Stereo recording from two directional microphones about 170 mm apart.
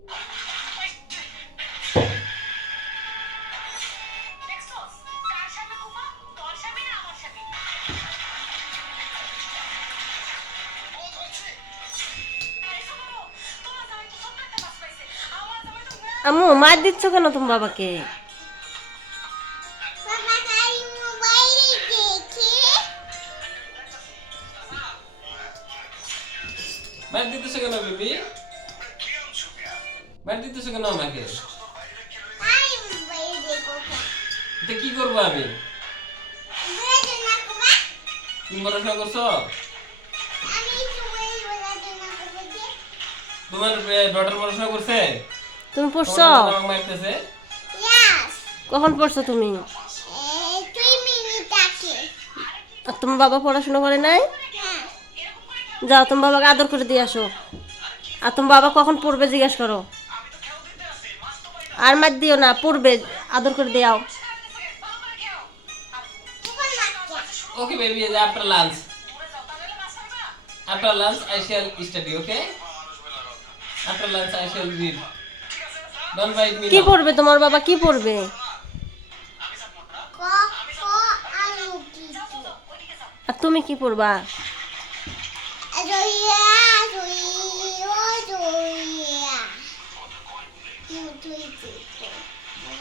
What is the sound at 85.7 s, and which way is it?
Babbling, 15° left (ahead or behind).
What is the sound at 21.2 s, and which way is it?
Child singing, 25° left (ahead or behind).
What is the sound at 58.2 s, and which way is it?
Speech, 10° left (ahead or behind).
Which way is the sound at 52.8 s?
10° left (ahead or behind).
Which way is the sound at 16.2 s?
10° left (ahead or behind).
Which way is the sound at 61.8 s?
5° left (ahead or behind).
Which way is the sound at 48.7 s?
5° left (ahead or behind).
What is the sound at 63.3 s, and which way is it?
A woman's voice, 15° right (ahead or behind).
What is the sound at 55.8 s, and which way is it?
Speech, 10° left (ahead or behind).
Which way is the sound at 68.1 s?
Centre (ahead or behind).